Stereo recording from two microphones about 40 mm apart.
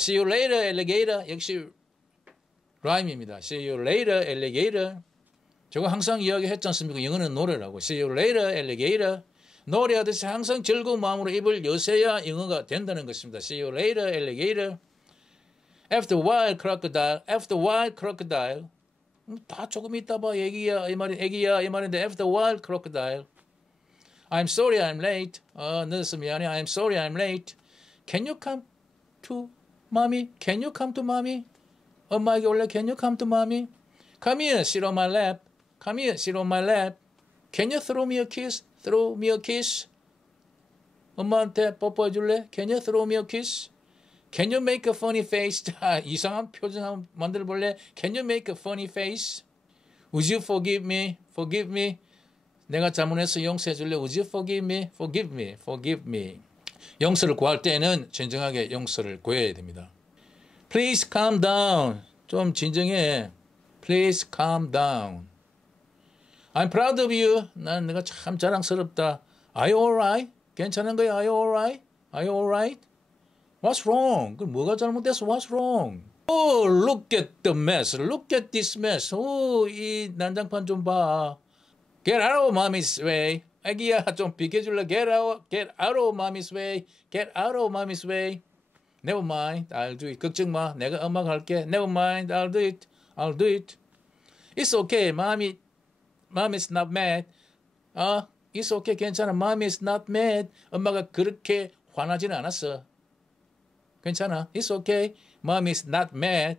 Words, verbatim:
See you later, alligator. 역시 라임입니다. See you later, alligator. 저거 항상 이야기했지 않습니까? 영어는 노래라고. See you later, alligator. 노래하듯이 항상 즐거운 마음으로 입을 여세야 영어가 된다는 것입니다. See you later, alligator. After a while, crocodile. After a while, crocodile. 다 조금 있다 봐. 애기야, 이 말이 애기야, 이 말인데 after a while, crocodile. I'm sorry, I'm late. 어, 늦어서 미안해. I'm sorry, I'm late. Can you come to mommy? Can you come to mommy? 엄마에게 올래? Can you come to mommy? Come here, sit on my lap. Come here, sit on my lap. Can you throw me a kiss? Throw me a kiss. 엄마한테 뽀뽀해 줄래? Can you throw me a kiss? Can you make a funny face? 이상한 표정 한번 만들어 볼래? Can you make a funny face? Would you forgive me? Forgive me. 내가 잘못해서 용서해 줄래? Would you forgive me? Forgive me. Forgive me. 용서를 구할 때는 진정하게 용서를 구해야 됩니다. Please calm down. 좀 진정해. Please calm down. I'm proud of you. 난 내가 참 자랑스럽다. Are you alright? 괜찮은 거야? Are you alright? Are you alright? What's wrong? 그 뭐가 잘못됐어? What's wrong? Oh, look at the mess. Look at this mess. 오, 이 난장판 좀 봐. Get out of mommy's way. 애기야, 좀 비켜줄래? Get out, get out of mommy's way. Get out of mommy's way. Never mind, I'll do it. 걱정 마. 내가 엄마가 할게. Never mind, I'll do it. I'll do it. It's okay, mommy. Mommy's not mad. 아, it's okay, 괜찮아. Mommy's not mad. 엄마가 그렇게 화나지는 않았어. 괜찮아. It's okay. Mommy's not mad.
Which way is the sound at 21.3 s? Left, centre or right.
Centre.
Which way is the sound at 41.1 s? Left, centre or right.
Centre.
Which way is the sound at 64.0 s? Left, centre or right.
Centre.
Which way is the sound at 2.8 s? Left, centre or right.
Centre.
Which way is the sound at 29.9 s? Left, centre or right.
Centre.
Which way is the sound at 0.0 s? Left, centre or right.
Centre.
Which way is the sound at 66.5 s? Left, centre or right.
Centre.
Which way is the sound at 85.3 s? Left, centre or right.
Centre.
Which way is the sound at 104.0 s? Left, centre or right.
Centre.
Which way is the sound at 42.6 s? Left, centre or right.
Centre.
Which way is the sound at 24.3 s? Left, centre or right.
Centre.